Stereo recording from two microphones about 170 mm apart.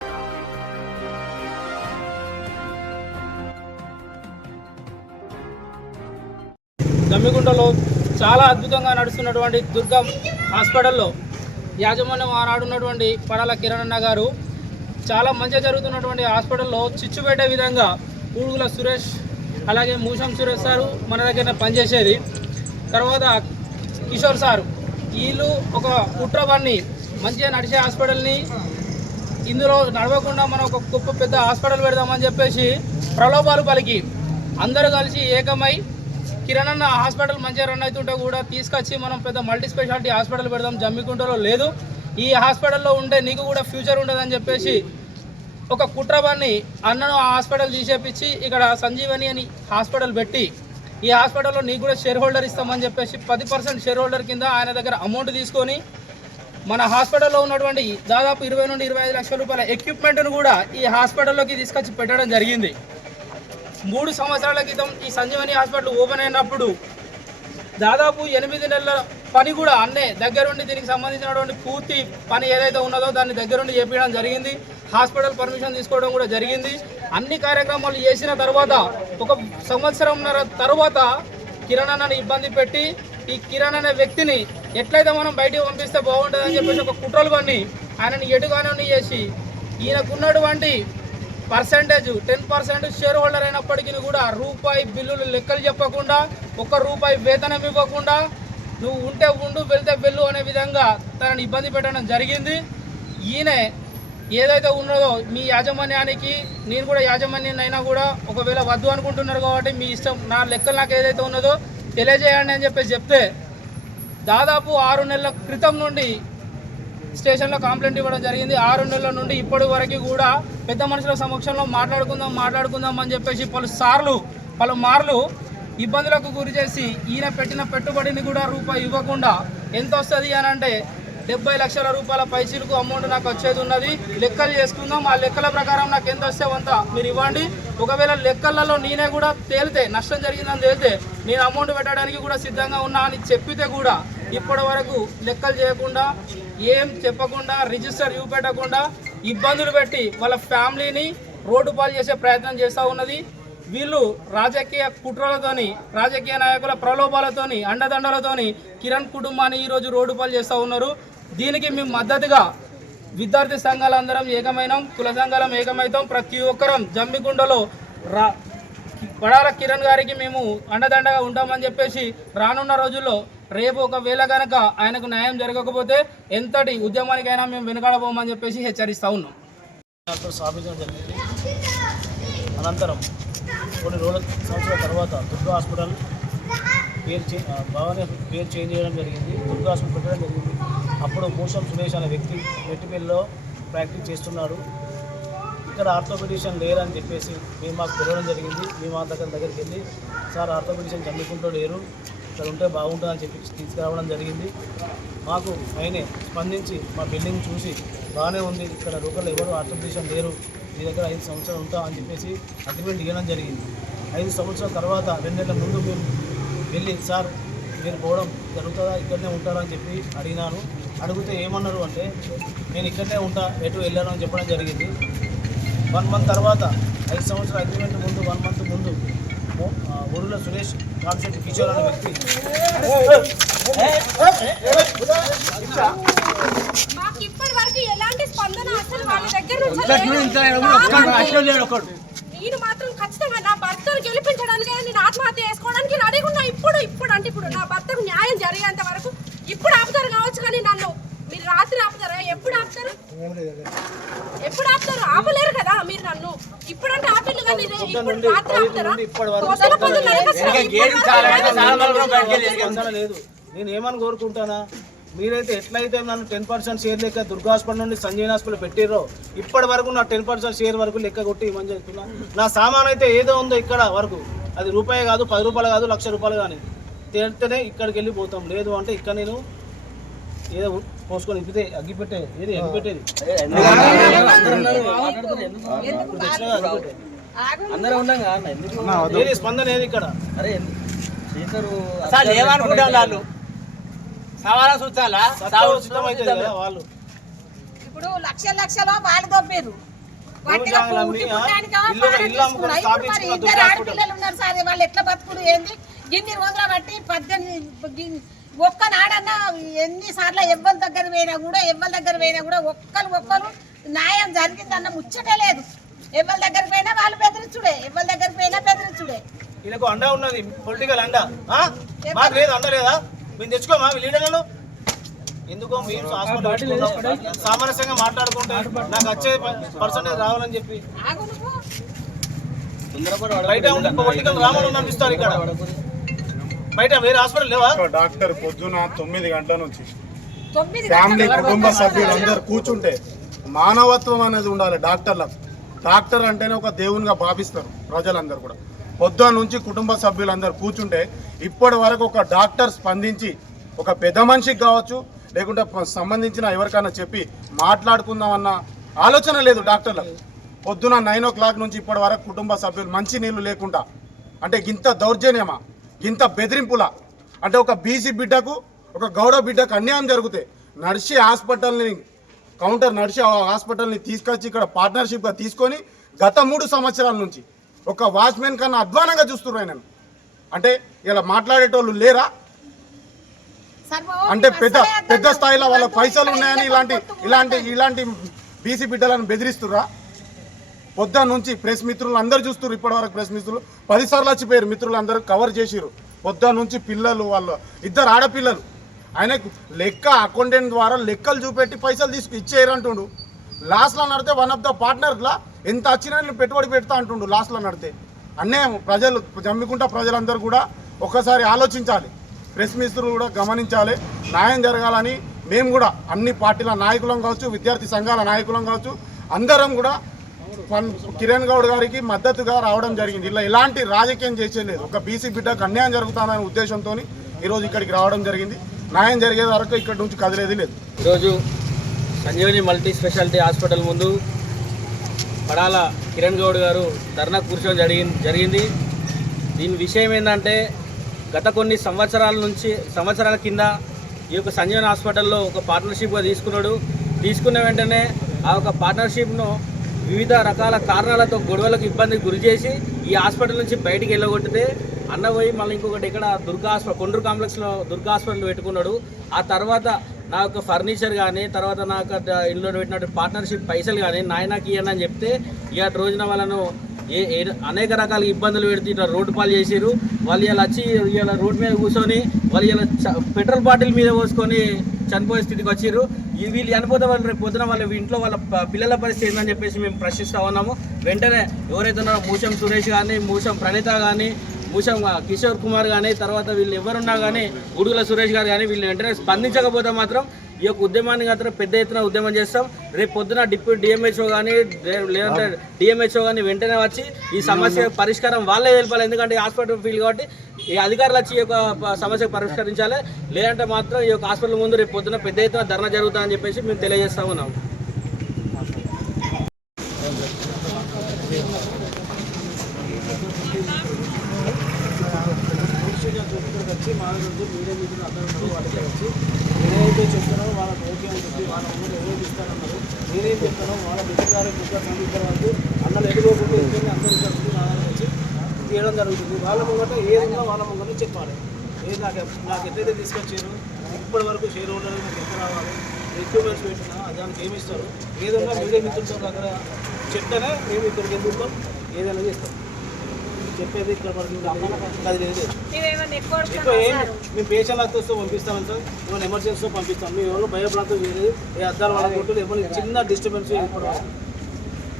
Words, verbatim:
జమ్మిగుంటలో చాలా అద్భుతంగా నడుస్తున్నటువంటి దుర్గా హాస్పిటల్లో యాజమాన్యం ఆనాడు ఉన్నటువంటి పడాల కిరణ్ గారు చాలా మంచిగా జరుగుతున్నటువంటి హాస్పిటల్లో చిచ్చు పెట్టే విధంగా పూడుగుల సురేష్ అలాగే మూషం సురేష్ సారు మన దగ్గర పనిచేసేది, తర్వాత కిషోర్ సారు, వీళ్ళు ఒక కుట్రవాన్ని మంచిగా నడిచే హాస్పిటల్ని ఇందులో నడవకుండా మనం ఒక గొప్ప పెద్ద హాస్పిటల్ పెడదామని చెప్పేసి ప్రలోభాలు పలికి అందరూ కలిసి ఏకమై కిరణ్ అన్న హాస్పిటల్ మంచిగా రన్ అవుతుంటే కూడా తీసుకొచ్చి మనం పెద్ద మల్టీ స్పెషాలిటీ హాస్పిటల్ పెడదాం, జమ్మిగుంటలో లేదు, ఈ హాస్పిటల్లో ఉంటే నీకు కూడా ఫ్యూచర్ ఉండదని చెప్పేసి ఒక కుట్రవాన్ని అన్నను ఆ హాస్పిటల్ తీసేపించి ఇక్కడ సంజీవని అని హాస్పిటల్ పెట్టి ఈ హాస్పిటల్లో నీకు కూడా షేర్ హోల్డర్ ఇస్తామని చెప్పేసి పది పర్సెంట్ షేర్ హోల్డర్ కింద ఆయన దగ్గర అమౌంట్ తీసుకొని మన హాస్పిటల్లో ఉన్నటువంటి దాదాపు ఇరవై నుండి ఇరవై ఐదు లక్షల రూపాయల ఎక్విప్మెంట్ను కూడా ఈ హాస్పిటల్లోకి తీసుకొచ్చి పెట్టడం జరిగింది. మూడు సంవత్సరాల క్రితం ఈ సంజీవని హాస్పిటల్ ఓపెన్ అయినప్పుడు దాదాపు ఎనిమిది నెలల పని కూడా అన్నే దగ్గరుండి దీనికి సంబంధించినటువంటి పూర్తి పని ఏదైతే ఉన్నదో దాన్ని దగ్గరుండి చేపించడం జరిగింది. హాస్పిటల్ పర్మిషన్ తీసుకోవడం కూడా జరిగింది. అన్ని కార్యక్రమాలు చేసిన తర్వాత ఒక సంవత్సరంన్నర తర్వాత కిరణ్ అన్నని ఇబ్బంది పెట్టి ఈ కిరణ్ అనే వ్యక్తిని ఎట్లయితే మనం బయటికి పంపిస్తే బాగుంటుందని చెప్పేసి ఒక కుట్రలు పని ఆయనని ఎటుగానే చేసి ఈయనకున్నటువంటి percentage ten percent share holder అయినప్పటికీ కూడా రూపాయి బిల్లులు లెక్కలు చెప్పకుండా ఒక్క రూపాయి వేతనం ఇవ్వకుండా నువ్వు ఉంటే ఉండు వెళ్తే వెళ్ళు అనే విధంగా తనని ఇబ్బంది పెట్టడం జరిగింది. ఈయన ఏదైతే ఉన్నదో మీ యాజమాన్యానికి నేను కూడా యాజమాన్యం అయినా కూడా ఒకవేళ వద్దు అనుకుంటున్నారు కాబట్టి మీ ఇష్టం, నా లెక్కలు నాకు ఏదైతే ఉన్నదో తెలియజేయండి అని చెప్పేసి చెప్తే దాదాపు ఆరు నెలల క్రితం నుండి స్టేషన్లో కంప్లైంట్ ఇవ్వడం జరిగింది. ఆరు నెలల నుండి ఇప్పటి వరకు కూడా పెద్ద మనుషుల సమక్షంలో మాట్లాడుకుందాం మాట్లాడుకుందాం అని చెప్పేసి పలు సార్లు పలు మార్లు ఇబ్బందులకు గురి చేసి ఈయన పెట్టిన పెట్టుబడిని కూడా రూపాయి ఇవ్వకుండా ఎంత వస్తుంది అని అంటే డెబ్బై లక్షల రూపాయల పైసలకు అమౌంట్ నాకు వచ్చేది ఉన్నది, లెక్కలు చేసుకుందాం, ఆ లెక్కల ప్రకారం నాకు ఎంత వస్తే అంత మీరు ఇవ్వండి, ఒకవేళ లెక్కలలో నేనే కూడా తేలితే నష్టం జరిగిందని తేలితే నేను అమౌంట్ పెట్టడానికి కూడా సిద్ధంగా ఉన్నా అని చెప్పితే కూడా ఇప్పటి వరకు లెక్కలు చేయకుండా ఏం చెప్పకుండా రిజిస్టర్ చూపెట్టకుండా ఇబ్బందులు పెట్టి వాళ్ళ ఫ్యామిలీని రోడ్డు పాలు చేసే ప్రయత్నం చేస్తూ ఉన్నది. వీళ్ళు రాజకీయ కుట్రలతోని రాజకీయ నాయకుల ప్రలోభాలతోని అండదండలతోని కిరణ్ కుటుంబాన్ని ఈరోజు రోడ్డు పాలు చేస్తూ ఉన్నారు. దీనికి మేము మద్దతుగా విద్యార్థి సంఘాలందరం ఏకమైనాం, కుల సంఘాలం ఏకమవుతాం, ప్రతి ఒక్కరం జమ్మిగుంటలో రా పడాల కిరణ్ గారికి మేము అండదండగా ఉంటామని చెప్పేసి రానున్న రోజుల్లో రేపు ఒకవేళ కనుక ఆయనకు న్యాయం జరగకపోతే ఎంతటి ఉద్యమానికైనా మేము వెనుకాడబోమని చెప్పేసి హెచ్చరిస్తూ ఉన్నాం. స్థాపించడం జరిగింది. అనంతరం కొన్ని రోజుల సంవత్సరాల తర్వాత దుర్గా హాస్పిటల్ పేరు చే భవానీ పేరు చేంజ్ చేయడం జరిగింది, దుర్గా హాస్పిటల్ పెట్టడం జరిగింది. అప్పుడు మూషం సురేష్ అనే వ్యక్తి మెట్టిపల్లిలో ప్రాక్టీస్ చేస్తున్నాడు. ఇక్కడ ఆర్థోపెడిషన్ లేరని చెప్పేసి మేము మాకు తెలియడం జరిగింది. మేము ఆ దగ్గర దగ్గరికి వెళ్ళి సార్ ఆర్థోపెడిషన్ జమ్మికుంటూ లేరు, ఇక్కడ ఉంటే బాగుంటుందని చెప్పి తీసుకురావడం జరిగింది. మాకు ఆయనే స్పందించి మా బిల్డింగ్ చూసి బాగానే ఉంది, ఇక్కడ లోకల్ ఎవరు ఆర్థోపెడిషన్ లేరు, మీ దగ్గర ఐదు సంవత్సరాలు ఉంటా అని చెప్పేసి అగ్రిమెంట్ ఇవ్వడం జరిగింది. ఐదు సంవత్సరాల తర్వాత రెండు నెలల ముందు మేము వెళ్ళి సార్ మీరు పోవడం జరుగుతుందా, ఇక్కడనే ఉంటారా అని చెప్పి అడిగినాను. అడిగితే ఏమన్నారు అంటే నేను ఇక్కడనే ఉంటా, ఎటు వెళ్ళాను అని చెప్పడం జరిగింది. వన్ మంత్ తర్వాత ఐదు సంవత్సరాల అగ్రిమెంట్ ముందు వన్ మంత్ ముందు ఊరులో సురేష్ కాన్సెప్ట్ కిషోర్ అనే వ్యక్తి నేను మాత్రం ఖచ్చితంగా నా భర్తను గెలిపించడానికి నేను ఆత్మహత్య చేసుకోవడానికి రెడీగా ఉన్నా. ఇప్పుడు ఇప్పుడు అంటే ఇప్పుడు నా భర్తకు న్యాయం జరిగేంత వరకు ఇప్పుడు ఆపుతారు కావచ్చు, కానీ నన్ను మీరు రాత్రి ఆపుతారా? ఎప్పుడు ఆపుతారు? ఎప్పుడు ఆపుతారు? ఆపలేరు కదా మీరు నన్ను. ఇప్పుడంటే ఆపిల్లు కానీ ఇప్పుడు రాత్రి ఆపుతారా? లేదు. నేను ఏమని కోరుకుంటానా, మీరైతే ఎట్లయితే నన్ను టెన్ పర్సెంట్ షేర్ లెక్క దుర్గా హాస్పిటల్ నుండి సంజీవని హాస్పిటల్ పెట్టిర్రో ఇప్పటి వరకు నా టెన్ పర్సెంట్ షేర్ వరకు లెక్క కొట్టి ఇవ్వని చెప్తున్నా. నా సామాన్ అయితే ఏదో ఉందో ఇక్కడ వరకు అది రూపాయి కాదు, పది రూపాయలు కాదు, లక్ష రూపాయలు కానీ తేలితేనే ఇక్కడికి వెళ్ళి పోతాం. లేదు అంటే ఇక్కడ నేను ఏదో పోసుకొని ఇప్పితే అగ్గి పెట్టే ఏది అగ్గి పెట్టేది ఏది స్పందన ఏది ఇక్కడ ఏమనుకుంటారు వాళ్ళు సవాలా చూచాలా వాళ్ళు ఇప్పుడు లక్షల లక్షలు వాళ్ళు దొబ్బేరు ఇద్దరు ఆడపిల్లలు ఉన్నారు సార్ వాళ్ళు ఎట్లా బతుకుడు ఏంది ఇన్ని రోజులు బట్టి పద్దెనిమిది ఒక్క నాడన్నా ఎన్నిసార్లు ఎవ్వరి దగ్గర పోయినా కూడా ఎవరి దగ్గర పోయినా కూడా ఒక్కరు ఒక్కరు న్యాయం జరిగిందన్న ముచ్చటే లేదు. ఎవరి దగ్గర పోయినా వాళ్ళు బెదిరించుడే, ఎవరి దగ్గర పోయినా బెదిరించుడే. వీళ్ళకు అండ ఉన్నది పొలిటికల్ అండ మాకు లేదు, అండ లేదా మేము తెచ్చుకోమా లీడర్లను ఎందుకో మీరు సామరస్యంగా మాట్లాడుకుంటే నాకు వచ్చే పర్సెంటేజ్ రావాలని చెప్పి బయట ఉండే పొలిటికల్ రామాలు అనిపిస్తారు. ఇక్కడ బయట వేరే హాస్పిటల్ లేవా? డాక్టర్ పొద్దున తొమ్మిది గంటల నుంచి ఫ్యామిలీ కుటుంబ సభ్యులందరూ కూర్చుంటే మానవత్వం అనేది ఉండాలి డాక్టర్లకు. డాక్టర్ అంటేనే ఒక దేవునిగా భావిస్తారు ప్రజలందరూ కూడా. పొద్దున నుంచి కుటుంబ సభ్యులందరూ కూర్చుంటే ఇప్పటి వరకు ఒక డాక్టర్ స్పందించి ఒక పెద్ద మనిషికి కావచ్చు లేకుంటే సంబంధించిన ఎవరికైనా చెప్పి మాట్లాడుకుందామన్న ఆలోచన లేదు డాక్టర్లకు. పొద్దున నైన్ ఓ క్లాక్ నుంచి ఇప్పటి వరకు కుటుంబ సభ్యులు మంచి నీళ్లు లేకుండా అంటే గింత దౌర్జన్యమా, గింత బెదిరింపులా? అంటే ఒక బీసీ బిడ్డకు ఒక గౌడ బిడ్డకు అన్యాయం జరిగితే నడిచి హాస్పిటల్ని కౌంటర్ నడిచి హాస్పిటల్ని తీసుకొచ్చి ఇక్కడ పార్ట్నర్షిప్గా తీసుకొని గత మూడు సంవత్సరాల నుంచి ఒక వాచ్మెన్ కన్నా అధ్వానంగా చూస్తున్నారు ఆయన. అంటే ఇలా మాట్లాడేటోళ్ళు లేరా? అంటే పెద్ద పెద్ద స్థాయిలో వాళ్ళ పైసలు ఉన్నాయని ఇలాంటి ఇలాంటి ఇలాంటి బీసీ బిడ్డలను బెదిరిస్తుర్రా? పొద్దున్న నుంచి ప్రెస్ మిత్రులు అందరూ చూస్తున్నారు. ఇప్పటి వరకు ప్రెస్ మిత్రులు పదిసార్లు వచ్చిపోయారు, మిత్రులు అందరూ కవర్ చేసిరు. పొద్దున్న నుంచి పిల్లలు వాళ్ళు ఇద్దరు ఆడపిల్లలు ఆయనకు లెక్క అకౌంటెంట్ ద్వారా లెక్కలు చూపెట్టి పైసలు తీసుకు ఇచ్చేయరు అంటుండు. లాస్ట్లో నడితే వన్ ఆఫ్ ద పార్ట్నర్లా ఎంత వచ్చినా పెట్టుబడి పెడతా అంటుండు. లాస్ట్లో నడితే అన్యాయం. ప్రజలు జమ్మికుంటా ప్రజలందరూ కూడా ఒక్కసారి ఆలోచించాలి, ప్రెస్ మిత్రులు కూడా గమనించాలి. న్యాయం జరగాలని మేము కూడా అన్ని పార్టీల నాయకులం కావచ్చు, విద్యార్థి సంఘాల నాయకులం కావచ్చు, అందరం కూడా కిరణ్ గౌడ్ గారికి మద్దతుగా రావడం జరిగింది. ఇలా ఎలాంటి రాజకీయం చేసేలేదు, ఒక బీసీ బిడ్డకు అన్యాయం జరుగుతుందనే ఉద్దేశంతో ఈరోజు ఇక్కడికి రావడం జరిగింది. న్యాయం జరిగే వరకు ఇక్కడ నుంచి కదిలేది లేదు. ఈరోజు సంజీవని మల్టీ స్పెషాలిటీ హాస్పిటల్ ముందు పడాల కిరణ్ గౌడ్ గారు ధర్నా కూర్చోవడం జరిగింది జరిగింది దీని విషయం ఏంటంటే గత కొన్ని సంవత్సరాల నుంచి సంవత్సరాల కింద ఈ యొక్క సంజీవని హాస్పిటల్లో ఒక పార్ట్నర్షిప్గా తీసుకున్నాడు. తీసుకున్న వెంటనే ఆ యొక్క పార్ట్నర్షిప్ను వివిధ రకాల కారణాలతో గొడవలకు ఇబ్బందికి గురి చేసి ఈ హాస్పిటల్ నుంచి బయటికి వెళ్ళగొట్టితే అన్న పోయి మళ్ళీ ఇంకొకటి ఇక్కడ దుర్గా హాస్పిటల్ కొండూరు కాంప్లెక్స్లో దుర్గా హాస్పిటల్ పెట్టుకున్నాడు. ఆ తర్వాత నా యొక్క ఫర్నిచర్ కానీ తర్వాత నా యొక్క ఇంట్లో పెట్టినట్టు పార్ట్నర్షిప్ పైసలు కానీ నాయనకి ఇవ్వని అని చెప్తే ఇక రోజున వాళ్ళను ఏ అనేక రకాల ఇబ్బందులు పెడితే ఇట్లా రోడ్డు పాలు చేసారు. వాళ్ళు ఇలా వచ్చి ఇలా రోడ్డు మీద కూర్చొని వాళ్ళు ఇలా పెట్రోల్ బాటిల్ మీద పోసుకొని చనిపోయే స్థితికి వచ్చారు. వీళ్ళు చనిపోతే వాళ్ళు రేపు పొద్దున వాళ్ళ ఇంట్లో వాళ్ళ పిల్లల పరిస్థితి ఏందని చెప్పేసి మేము ప్రశ్నిస్తూ ఉన్నాము. వెంటనే ఎవరైతే ఉన్నారో మూసం సురేష్ కానీ, మూసం ప్రణీత కానీ, మూసం కిషోర్ కుమార్ కానీ, తర్వాత వీళ్ళు ఎవరున్నా కానీ గుడుగుల సురేష్ గారు కానీ వీళ్ళు వెంటనే స్పందించకపోతే మాత్రం ఈ యొక్క ఉద్యమాన్ని మాత్రం పెద్ద ఎత్తున ఉద్యమం చేస్తాం. రేపు పొద్దున డిప్యూటీ డిఎంహెచ్ఓ కానీ లేదంటే డిఎంహెచ్ఓ కానీ వెంటనే వచ్చి ఈ సమస్య పరిష్కారం వాళ్ళే తెలిపాలి. ఎందుకంటే హాస్పిటల్ ఫీల్డ్ కాబట్టి ఈ అధికారులు వచ్చి ఈ యొక్క సమస్య పరిష్కరించాలి. లేదంటే మాత్రం ఈ యొక్క హాస్పిటల్ ముందు రేపు పొద్దున పెద్ద ఎత్తున ధర్నా జరుగుతుందని చెప్పేసి మేము తెలియజేస్తా ఉన్నాం. వచ్చి మా రోజు మీడియా మీటింగ్ అందరూ వాళ్ళకి వచ్చి నేనైతే చెప్తానో వాళ్ళకి ఓకే అని చెప్పి వాళ్ళ అందరూ ఎవరు ఇస్తారన్నారు. నేనేం చెప్తానో వాళ్ళ బిడ్డగారు ముగ్గురు సంబంధించిన వాళ్ళు అందరూ ఎదుగుకుంటూ ఇద్దరిని అందరూ కలిసి నా దగ్గర వచ్చి తీయడం జరుగుతుంది. వాళ్ళ ముంగట ఏదైనా వాళ్ళ ముంగట చెప్పాలి. ఏది నాకు నాకు ఎట్లయితే తీసుకొచ్చారు ఇప్పటి వరకు షేర్ హోల్డర్ నాకు ఎంత రావాలి, రిక్రూట్మెంట్స్ పెట్టినా దానికి ఏమి ఇస్తారు, ఏదైనా మీడియా మిత్రులతో దగ్గర చెప్తేనే మేము ఇక్కడికి ఎందుకు ఏదైనా చేస్తాం. చెప్పేది ఇక్కడ అది లేదు. ఎక్కువ ఏం మేము పేషెంట్లతో పంపిస్తామని సార్, ఏమైనా ఎమర్జెన్సీతో పంపిస్తాం. మేము ఎవరు భయప్రాంతం చేయలేదు. ఏ అద్దాలు వాళ్ళ కొట్టులు ఏమైనా చిన్న డిస్టర్బెన్స్ ఇప్పుడు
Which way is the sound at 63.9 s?
Centre (ahead or behind).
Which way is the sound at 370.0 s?
15° left (ahead or behind).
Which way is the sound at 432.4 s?
10° right (ahead or behind).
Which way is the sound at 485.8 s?
20° left (ahead or behind).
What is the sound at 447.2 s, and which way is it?
Speech, 5° right (ahead or behind).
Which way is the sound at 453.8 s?
5° right (ahead or behind).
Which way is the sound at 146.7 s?
15° left (ahead or behind).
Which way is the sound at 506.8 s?
25° left (ahead or behind).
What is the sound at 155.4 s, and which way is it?
Speech, 25° left (ahead or behind).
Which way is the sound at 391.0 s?
15° left (ahead or behind).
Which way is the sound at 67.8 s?
10° right (ahead or behind).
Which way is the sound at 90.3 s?
15° right (ahead or behind).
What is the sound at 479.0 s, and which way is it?
A man's voice, 50° left (ahead or behind).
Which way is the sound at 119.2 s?
10° right (ahead or behind).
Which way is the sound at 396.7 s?
10° left (ahead or behind).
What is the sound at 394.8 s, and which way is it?
Speech, 5° right (ahead or behind).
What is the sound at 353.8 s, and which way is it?
A man's voice, 10° left (ahead or behind).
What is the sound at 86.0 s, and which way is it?
Speech, 5° right (ahead or behind).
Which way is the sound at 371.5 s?
10° left (ahead or behind).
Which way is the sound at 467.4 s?
5° right (ahead or behind).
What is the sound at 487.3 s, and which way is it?
A man's voice, centre (ahead or behind).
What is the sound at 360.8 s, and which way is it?
A man's voice, 5° left (ahead or behind).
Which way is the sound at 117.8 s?
25° left (ahead or behind).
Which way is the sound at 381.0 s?
10° left (ahead or behind).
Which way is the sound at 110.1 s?
10° right (ahead or behind).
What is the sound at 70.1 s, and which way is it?
A man's voice, 5° right (ahead or behind).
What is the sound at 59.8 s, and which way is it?
A man's voice, 50° left (ahead or behind).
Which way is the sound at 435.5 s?
5° right (ahead or behind).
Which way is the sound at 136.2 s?
10° right (ahead or behind).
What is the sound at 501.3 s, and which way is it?
A man's voice, 5° right (ahead or behind).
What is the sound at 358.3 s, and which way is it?
A man's voice, 5° left (ahead or behind).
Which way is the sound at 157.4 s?
25° left (ahead or behind).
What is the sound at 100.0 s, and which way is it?
Speech, 25° left (ahead or behind).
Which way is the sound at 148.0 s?
5° right (ahead or behind).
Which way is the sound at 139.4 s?
25° left (ahead or behind).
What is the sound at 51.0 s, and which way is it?
A man's voice, 5° right (ahead or behind).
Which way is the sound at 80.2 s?
5° right (ahead or behind).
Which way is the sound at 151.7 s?
25° left (ahead or behind).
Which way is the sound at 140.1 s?
5° right (ahead or behind).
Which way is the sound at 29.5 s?
15° right (ahead or behind).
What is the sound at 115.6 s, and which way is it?
A man's voice, 10° right (ahead or behind).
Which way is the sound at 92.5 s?
15° right (ahead or behind).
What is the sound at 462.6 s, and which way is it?
Speech, 5° right (ahead or behind).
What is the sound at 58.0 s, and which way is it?
A man's voice, 35° left (ahead or behind).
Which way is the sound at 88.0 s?
10° right (ahead or behind).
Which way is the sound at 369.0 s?
15° left (ahead or behind).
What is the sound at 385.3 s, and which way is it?
A man's voice, 15° left (ahead or behind).